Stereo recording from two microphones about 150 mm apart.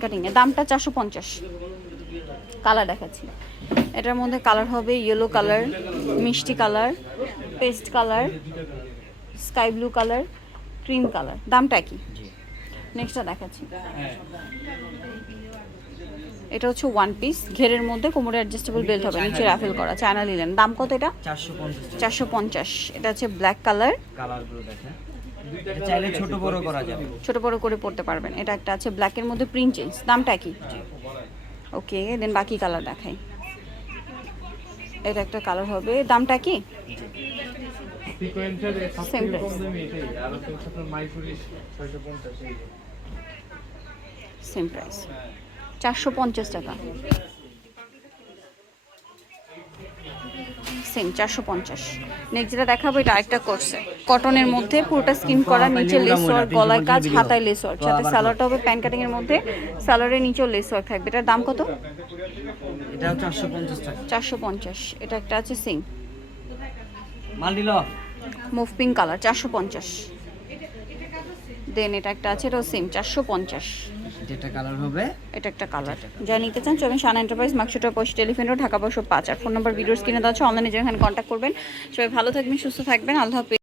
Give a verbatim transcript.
কাটিংয়ে দামটা চারশো পঞ্চাশ। কালার দেখাচ্ছি, এটার মধ্যে কালার হবে ইয়েলো কালার, মিষ্টি colour, paste colour, sky blue colour, cream colour, দামটা কি। নেক্সটটা দেখাচ্ছি, এটা হচ্ছে ওয়ান পিস ঘেরের মধ্যে, কোমরে অ্যাডজাস্টেবল বেল্ট হবে, নিচে রাফেল করা, চায়না লিলেন। দাম কত এটা? চারশো পঞ্চাশ। এটা হচ্ছে ব্ল্যাক কালার, কালারগুলো দেখেন, চাইলে ছোট বড় করা যাবে, ছোট বড় করে পড়তে পারবেন। এটা একটা আছে ব্ল্যাকের মধ্যে প্রিন্টেস, দামটা কি? ওকে, দেন বাকি কালার দেখাই। এটা একটা কালার হবে, দামটা কি? সেম প্রাইস, সেম প্রাইস, চারশো পঞ্চাশ টাকা, সেম চারশো পঞ্চাশ। নেক্সট যেটা দেখাবো, এটা আরেকটা করছে কটনের মধ্যে, পুরোটা স্কিন করা, নিচে লেস ওয়ার্ক, গলায় কাজ, হাতায় লেস ওয়ার্ক, সাথে সালোয়ারটা হবে প্যান্ট কাটিং এর মধ্যে, সালোয়ারের নিচেও লেস ওয়ার্ক থাকবে। এটার দাম কত? এটা চারশো পঞ্চাশ টাকা, চারশো পঞ্চাশ। এটা একটা আছে সেম মাল দিল মুভ পিঙ্ক কালার, চারশো পঞ্চাশ। দেন এটা একটা আছে, এটাও সেম চারশো পঞ্চাশ। এটা কালার হবে, এটা একটা কালার। যা নিতে চান চলুন শান এন্টারপ্রাইজ, মার্কেট পয়সা, টেলিফোন রোড, ঢাকা বারোশো পাঁচ। আর ফোন নাম্বার ভিডিওস কিনে দেওয়া আছে, অনলাইনে যেখানে কন্ট্যাক্ট করবেন। সবাই ভালো থাকবেন, সুস্থ থাকবেন, আল্লাহ হাফেজ।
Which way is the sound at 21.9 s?
25° left (ahead or behind).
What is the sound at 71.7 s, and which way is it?
Speech, 25° left (ahead or behind).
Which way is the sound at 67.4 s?
15° left (ahead or behind).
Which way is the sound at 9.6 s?
40° left (ahead or behind).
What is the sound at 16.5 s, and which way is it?
A woman's voice, 30° left (ahead or behind).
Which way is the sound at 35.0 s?
25° left (ahead or behind).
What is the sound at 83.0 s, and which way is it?
A woman's voice, 15° left (ahead or behind).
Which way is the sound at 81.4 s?
25° left (ahead or behind).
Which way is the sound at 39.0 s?
30° left (ahead or behind).